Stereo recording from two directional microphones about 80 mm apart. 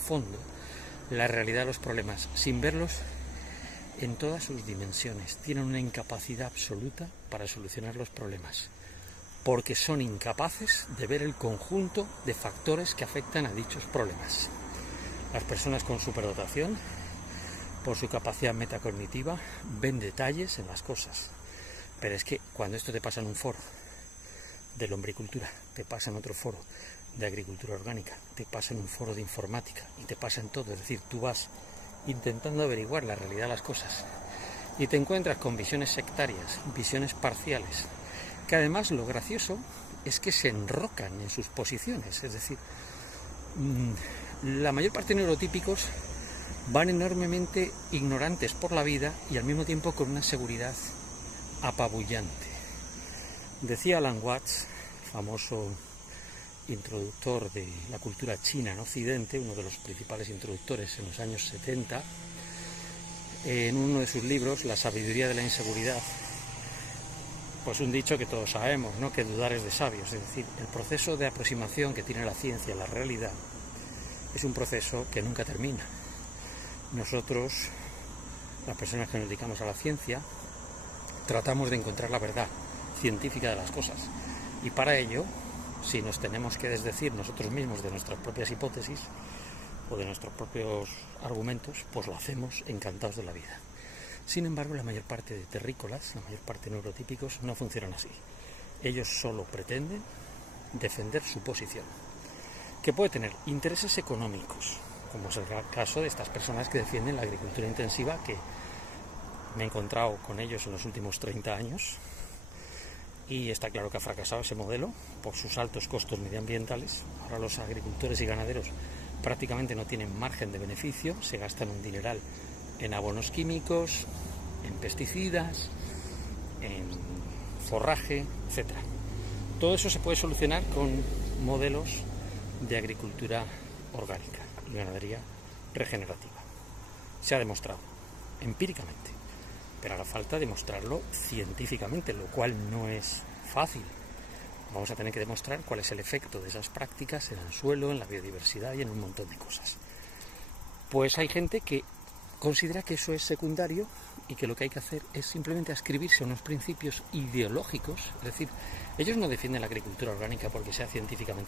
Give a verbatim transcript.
fondo la realidad de los problemas, sin verlos en todas sus dimensiones. Tienen una incapacidad absoluta para solucionar los problemas, porque son incapaces de ver el conjunto de factores que afectan a dichos problemas. Las personas con superdotación, por su capacidad metacognitiva, ven detalles en las cosas. Pero es que cuando esto te pasa en un foro de lombricultura, te pasa en otro foro de agricultura orgánica, te pasa en un foro de informática y te pasa en todo, es decir, tú vas intentando averiguar la realidad de las cosas y te encuentras con visiones sectarias, visiones parciales, que además lo gracioso es que se enrocan en sus posiciones, es decir, la mayor parte de neurotípicos van enormemente ignorantes por la vida y al mismo tiempo con una seguridad apabullante. Decía Alan Watts, famoso introductor de la cultura china en Occidente, uno de los principales introductores en los años setenta, en uno de sus libros, La sabiduría de la inseguridad, pues un dicho que todos sabemos, ¿no?, que dudar es de sabios, es decir, el proceso de aproximación que tiene la ciencia a la realidad es un proceso que nunca termina. Nosotros, las personas que nos dedicamos a la ciencia, tratamos de encontrar la verdad científica de las cosas, y para ello, si nos tenemos que desdecir nosotros mismos de nuestras propias hipótesis o de nuestros propios argumentos, pues lo hacemos encantados de la vida. Sin embargo, la mayor parte de terrícolas, la mayor parte de neurotípicos, no funcionan así. Ellos solo pretenden defender su posición, que puede tener intereses económicos, como es el caso de estas personas que defienden la agricultura intensiva, que me he encontrado con ellos en los últimos treinta años, y está claro que ha fracasado ese modelo por sus altos costos medioambientales. Ahora los agricultores y ganaderos prácticamente no tienen margen de beneficio, se gastan un dineral en abonos químicos, en pesticidas, en forraje, etcétera. Todo eso se puede solucionar con modelos de agricultura orgánica y ganadería regenerativa. Se ha demostrado empíricamente, pero hará falta demostrarlo científicamente, lo cual no es fácil. Vamos a tener que demostrar cuál es el efecto de esas prácticas en el suelo, en la biodiversidad y en un montón de cosas. Pues hay gente que considera que eso es secundario y que lo que hay que hacer es simplemente ascribirse a unos principios ideológicos. Es decir, ellos no defienden la agricultura orgánica porque sea científicamente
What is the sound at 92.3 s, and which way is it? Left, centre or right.
Speech, left.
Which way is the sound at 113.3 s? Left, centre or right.
Left.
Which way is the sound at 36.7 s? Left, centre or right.
Left.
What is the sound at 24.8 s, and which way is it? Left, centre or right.
Speech, left.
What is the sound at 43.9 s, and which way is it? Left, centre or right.
Speech, left.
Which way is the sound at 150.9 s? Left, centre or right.
Left.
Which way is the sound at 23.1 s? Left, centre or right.
Left.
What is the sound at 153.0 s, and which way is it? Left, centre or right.
Speech, left.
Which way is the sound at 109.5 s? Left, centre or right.
Left.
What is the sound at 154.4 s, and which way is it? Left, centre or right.
Speech, centre.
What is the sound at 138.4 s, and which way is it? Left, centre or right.
Speech, left.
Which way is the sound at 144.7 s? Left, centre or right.
Left.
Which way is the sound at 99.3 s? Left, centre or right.
Left.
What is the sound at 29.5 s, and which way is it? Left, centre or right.
Speech, left.